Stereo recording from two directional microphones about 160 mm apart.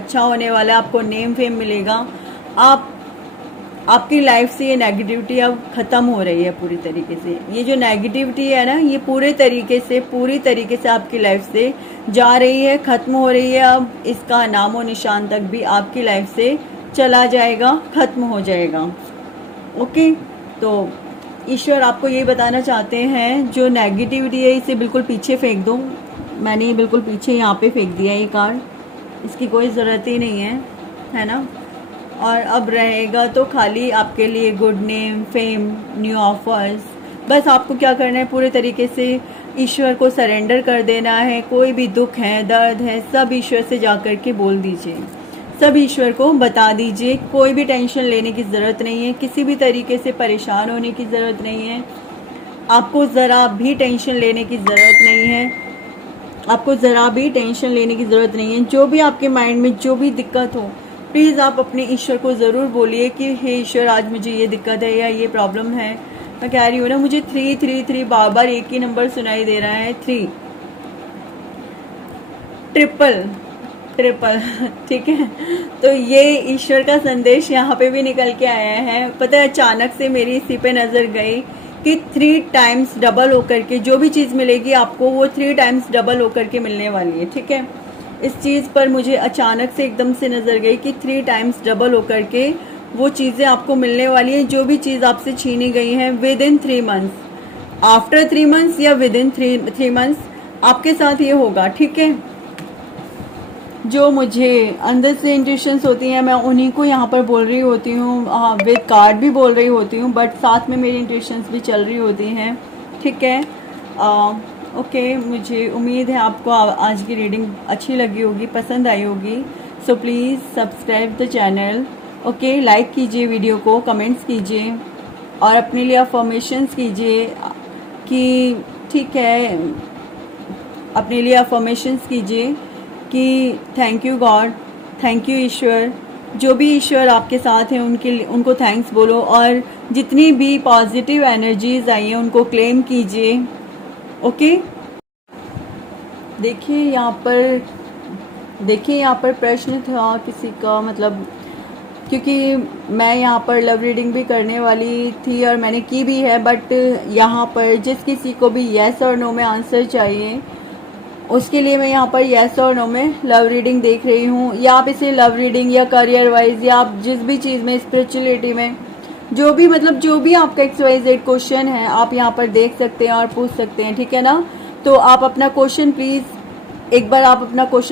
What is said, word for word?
अच्छा होने वाला है, आपको नेम फेम मिलेगा। आप आपकी लाइफ से ये नेगेटिविटी अब खत्म हो रही है पूरी तरीके से। ये जो नेगेटिविटी है ना, ये पूरे तरीके से पूरी तरीके से आपकी लाइफ से जा रही है, खत्म हो रही है। अब इसका नामो निशान तक भी आपकी लाइफ से चला जाएगा, खत्म हो जाएगा। ओके, तो ईश्वर आपको ये बताना चाहते हैं, जो नेगेटिविटी है इसे बिल्कुल पीछे फेंक दो। मैंने ये बिल्कुल पीछे यहाँ पे फेंक दिया ये कार्ड, इसकी कोई ज़रूरत ही नहीं है, है ना। और अब रहेगा तो खाली आपके लिए good name, fame, new offers. बस आपको क्या करना है, पूरे तरीके से ईश्वर को सरेंडर कर देना है। कोई भी दुख है, दर्द है, सब ईश्वर से जा कर के बोल दीजिए, सब ईश्वर को बता दीजिए। कोई भी टेंशन लेने की ज़रूरत नहीं है, किसी भी तरीके से परेशान होने की ज़रूरत नहीं है। आपको ज़रा भी टेंशन लेने की ज़रूरत नहीं है, आपको ज़रा भी टेंशन लेने की ज़रूरत नहीं है। जो भी आपके माइंड में जो भी दिक्कत हो, प्लीज़ आप अपने ईश्वर को ज़रूर बोलिए कि हे ईश्वर, आज मुझे ये दिक्कत है या ये प्रॉब्लम है। मैं कह रही हूँ ना, मुझे थ्री थ्री थ्री बार बार एक ही नंबर सुनाई दे रहा है, थ्री ट्रिपल ट्रिपल ठीक है। तो ये ईश्वर का संदेश यहाँ पे भी निकल के आया है। पता है, अचानक से मेरी इसी पे नज़र गई कि थ्री टाइम्स डबल होकर के जो भी चीज़ मिलेगी आपको, वो थ्री टाइम्स डबल होकर के मिलने वाली है। ठीक है, इस चीज़ पर मुझे अचानक से एकदम से नज़र गई कि थ्री टाइम्स डबल होकर के वो चीज़ें आपको मिलने वाली हैं। जो भी चीज़ आपसे छीनी गई है, with in three months, after three months या with in three three months आपके साथ ये होगा। ठीक है, जो मुझे अंदर से इंट्यूशंस होती हैं, मैं उन्हीं को यहाँ पर बोल रही होती हूँ, हाँ विद कार्ड भी बोल रही होती हूँ, बट साथ में मेरी इंट्यूशंस भी चल रही होती हैं। ठीक है, आ, ओके, मुझे उम्मीद है आपको आज की रीडिंग अच्छी लगी होगी, पसंद आई होगी। So please subscribe the channel. Okay, like कीजिए वीडियो को, कमेंट्स कीजिए और अपने लिए अफर्मेशंस कीजिए कि ठीक है, अपने लिए अफर्मेशंस कीजिए कि thank you God, thank you ईश्वर। जो भी ईश्वर आपके साथ हैं उनके उनको थैंक्स बोलो, और जितनी भी पॉजिटिव एनर्जीज आई हैं उनको क्लेम कीजिए। ओके, देखिए यहाँ पर देखिए यहाँ पर प्रश्न था किसी का, मतलब क्योंकि मैं यहाँ पर लव रीडिंग भी करने वाली थी और मैंने की भी है, बट यहाँ पर जिस किसी को भी येस और नो में आंसर चाहिए, उसके लिए मैं यहाँ पर येस और नो में लव रीडिंग देख रही हूँ। या आप इसे लव रीडिंग या करियर वाइज, या आप जिस भी चीज़ में, स्पिरिचुअलिटी में, जो भी मतलब जो भी आपका एक्स वाई जेड क्वेश्चन है, आप यहाँ पर देख सकते हैं और पूछ सकते हैं। ठीक है ना, तो आप अपना क्वेश्चन प्लीज़ एक बार आप अपना क्वेश्चन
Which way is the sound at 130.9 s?
45° left (ahead or behind).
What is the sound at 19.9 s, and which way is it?
A woman's voice, 45° left (ahead or behind).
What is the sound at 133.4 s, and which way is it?
A woman's voice, 40° left (ahead or behind).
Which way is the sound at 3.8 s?
45° left (ahead or behind).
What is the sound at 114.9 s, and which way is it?
Speech, 40° left (ahead or behind).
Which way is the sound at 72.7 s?
45° left (ahead or behind).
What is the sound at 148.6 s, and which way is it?
A woman's voice, 25° left (ahead or behind).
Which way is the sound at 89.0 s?
45° left (ahead or behind).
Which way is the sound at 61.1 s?
45° left (ahead or behind).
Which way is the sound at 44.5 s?
50° left (ahead or behind).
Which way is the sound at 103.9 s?
25° left (ahead or behind).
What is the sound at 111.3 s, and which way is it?
Speech, 30° left (ahead or behind).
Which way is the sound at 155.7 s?
25° left (ahead or behind).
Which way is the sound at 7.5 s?
45° left (ahead or behind).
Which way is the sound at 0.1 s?
50° left (ahead or behind).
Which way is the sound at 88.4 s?
40° left (ahead or behind).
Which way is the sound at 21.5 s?
40° left (ahead or behind).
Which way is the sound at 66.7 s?
45° left (ahead or behind).